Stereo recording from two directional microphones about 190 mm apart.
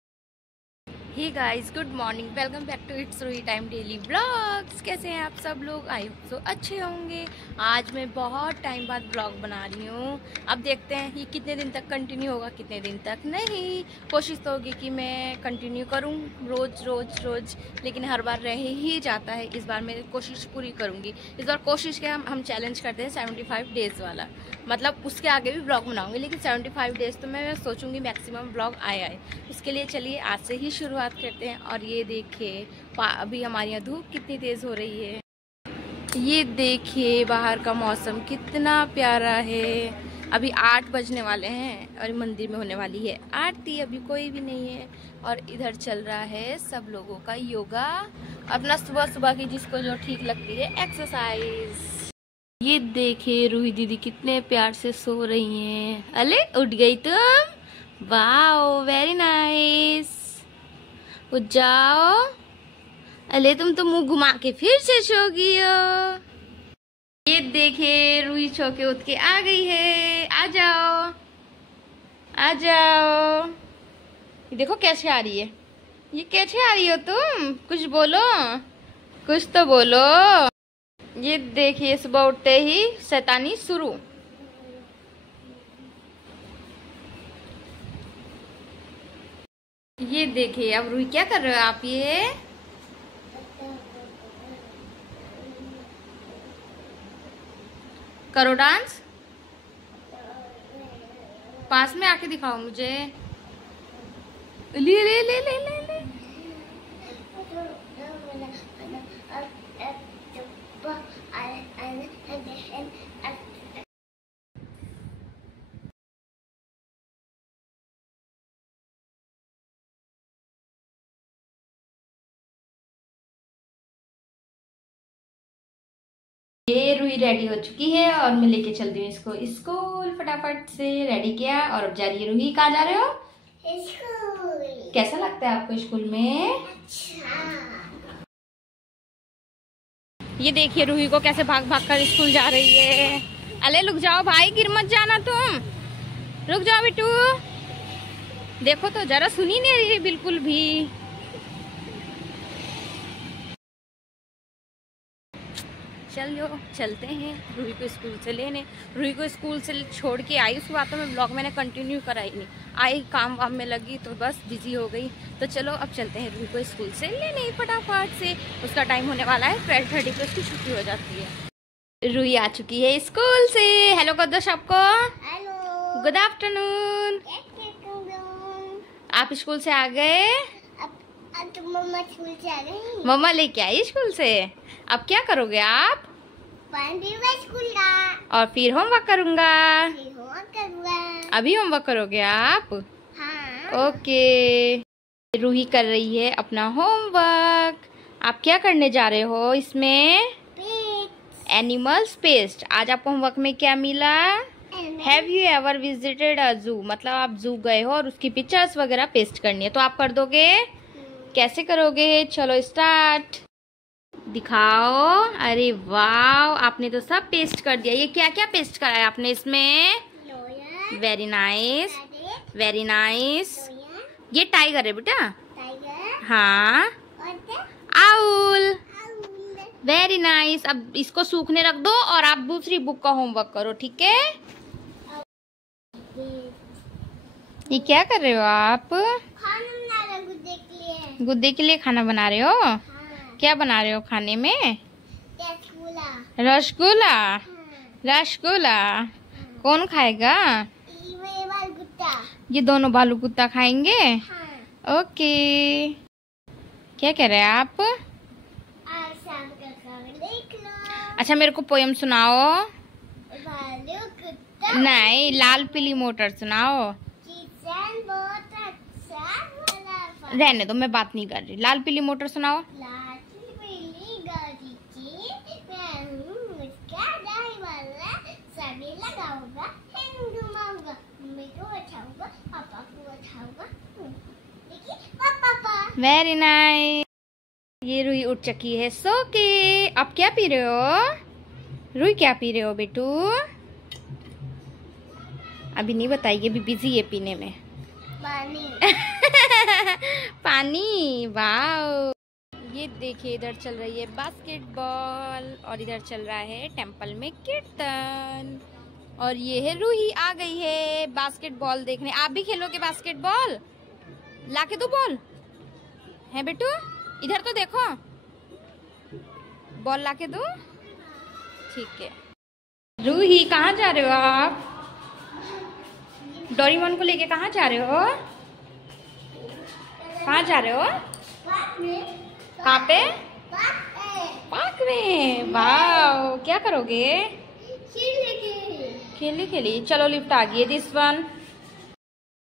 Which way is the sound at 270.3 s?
10° right (ahead or behind).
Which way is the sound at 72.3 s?
10° right (ahead or behind).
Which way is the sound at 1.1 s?
5° right (ahead or behind).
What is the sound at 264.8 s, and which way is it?
A woman's voice, 5° right (ahead or behind).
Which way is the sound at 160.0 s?
Centre (ahead or behind).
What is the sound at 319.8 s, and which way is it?
A woman's voice, centre (ahead or behind).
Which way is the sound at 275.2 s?
25° right (ahead or behind).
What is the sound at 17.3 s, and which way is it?
A woman's voice, centre (ahead or behind).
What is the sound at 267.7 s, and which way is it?
Child singing, 20° right (ahead or behind).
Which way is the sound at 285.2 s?
25° right (ahead or behind).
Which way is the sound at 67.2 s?
10° right (ahead or behind).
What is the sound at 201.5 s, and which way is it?
Speech, 5° right (ahead or behind).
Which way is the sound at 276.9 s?
25° right (ahead or behind).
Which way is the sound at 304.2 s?
5° right (ahead or behind).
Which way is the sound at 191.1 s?
Centre (ahead or behind).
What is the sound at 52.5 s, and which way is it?
A woman's voice, 15° left (ahead or behind).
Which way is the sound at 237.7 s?
5° right (ahead or behind).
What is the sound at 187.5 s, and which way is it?
Child singing, 20° right (ahead or behind).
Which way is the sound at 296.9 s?
5° right (ahead or behind).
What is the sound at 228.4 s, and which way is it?
Child singing, centre (ahead or behind).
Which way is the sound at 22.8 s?
Centre (ahead or behind).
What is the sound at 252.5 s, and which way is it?
A woman's voice, 5° right (ahead or behind).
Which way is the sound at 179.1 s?
Centre (ahead or behind).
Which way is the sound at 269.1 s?
25° right (ahead or behind).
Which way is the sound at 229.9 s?
Centre (ahead or behind).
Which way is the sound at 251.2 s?
20° right (ahead or behind).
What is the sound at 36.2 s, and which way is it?
Speech, centre (ahead or behind).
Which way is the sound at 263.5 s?
25° right (ahead or behind).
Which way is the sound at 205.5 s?
5° right (ahead or behind).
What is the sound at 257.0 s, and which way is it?
A woman's voice, 5° right (ahead or behind).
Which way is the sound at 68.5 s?
5° right (ahead or behind).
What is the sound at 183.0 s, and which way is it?
Speech, centre (ahead or behind).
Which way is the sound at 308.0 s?
20° left (ahead or behind).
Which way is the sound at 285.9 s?
5° right (ahead or behind).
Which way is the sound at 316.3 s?
5° left (ahead or behind).